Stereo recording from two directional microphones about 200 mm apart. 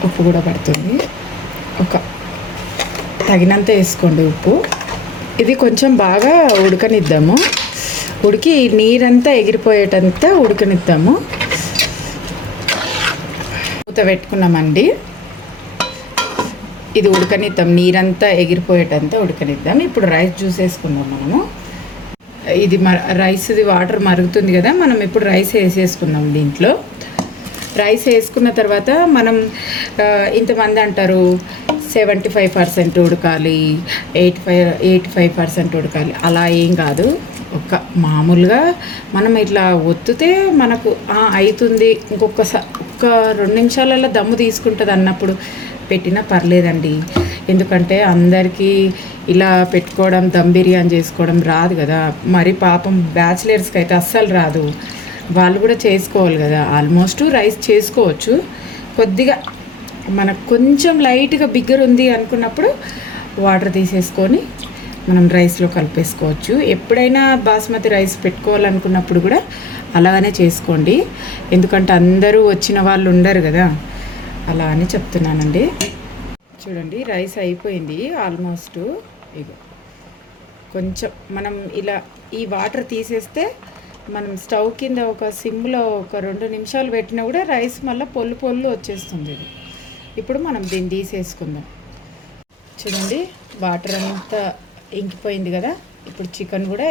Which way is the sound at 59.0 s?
50° left (ahead or behind).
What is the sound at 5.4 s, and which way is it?
Speech, 45° left (ahead or behind).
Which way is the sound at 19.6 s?
50° left (ahead or behind).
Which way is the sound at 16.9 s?
40° left (ahead or behind).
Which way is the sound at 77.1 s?
45° left (ahead or behind).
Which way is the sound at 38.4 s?
50° left (ahead or behind).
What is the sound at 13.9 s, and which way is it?
Speech, 45° left (ahead or behind).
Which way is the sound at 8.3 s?
40° left (ahead or behind).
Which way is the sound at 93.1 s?
35° left (ahead or behind).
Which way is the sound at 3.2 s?
50° left (ahead or behind).